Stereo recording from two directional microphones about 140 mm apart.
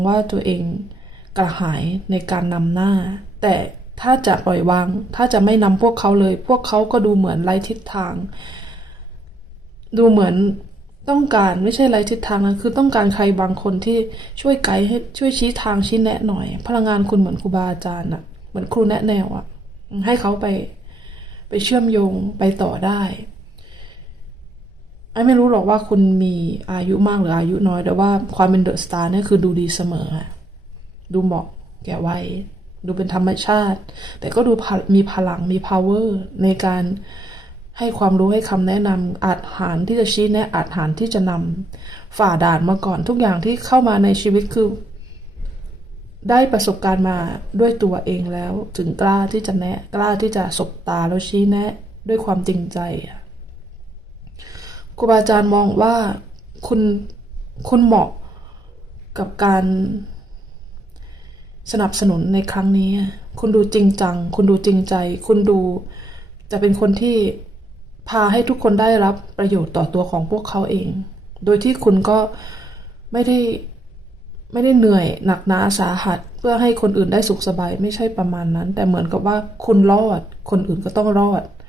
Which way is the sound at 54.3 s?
25° right (ahead or behind).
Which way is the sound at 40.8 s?
30° right (ahead or behind).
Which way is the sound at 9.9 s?
35° right (ahead or behind).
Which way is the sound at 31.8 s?
30° right (ahead or behind).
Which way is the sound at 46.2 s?
25° right (ahead or behind).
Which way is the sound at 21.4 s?
30° right (ahead or behind).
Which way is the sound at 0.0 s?
35° right (ahead or behind).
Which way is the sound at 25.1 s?
35° right (ahead or behind).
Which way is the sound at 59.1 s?
30° right (ahead or behind).